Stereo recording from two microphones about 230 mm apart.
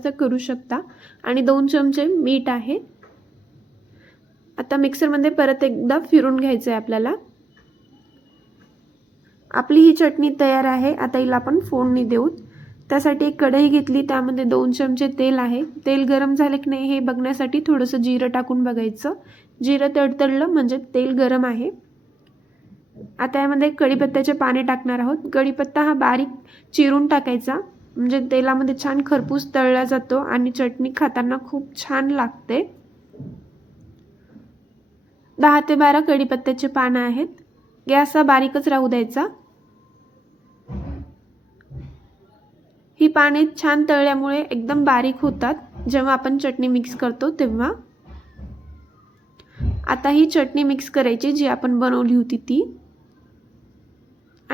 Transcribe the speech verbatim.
करू शकता आणि दोन चमचे मीठ आहे। आता मिक्सरमध्ये परत एकदा फिरून घ्यायचं आहे आपल्याला। आपली ही चटणी तयार आहे। आता हिला आपण फोडणी देऊ। त्यासाठी एक कढई घेतली, त्यामध्ये दोन चमचे तेल आहे। तेल गरम झाले की नाही हे बघण्यासाठी थोडंसं जिरं टाकून बघायचं। जिरं तडतडलं म्हणजे तेल गरम आहे। आता यामध्ये कढीपत्त्याचे पाने टाकणार आहोत। कढीपत्ता हा बारीक चिरून टाकायचा, म्हणजे तेलामध्ये छान खरपूस तळला जातो आणि चटणी खाताना खूप छान लागते। दहा ते बारा कढीपत्त्याचे पानं आहेत। गॅस हा बारीकच राहू द्यायचा। ही पाने छान तळल्यामुळे एकदम बारीक होतात जेव्हा आपण चटणी मिक्स करतो तेव्हा। आता ही चटणी मिक्स करायची जी आपण बनवली होती ती।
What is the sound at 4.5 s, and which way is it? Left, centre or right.
A woman's voice, centre.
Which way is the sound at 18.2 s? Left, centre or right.
Centre.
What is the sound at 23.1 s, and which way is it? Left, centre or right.
A woman's voice, centre.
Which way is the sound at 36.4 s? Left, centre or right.
Centre.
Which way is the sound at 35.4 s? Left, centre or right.
Centre.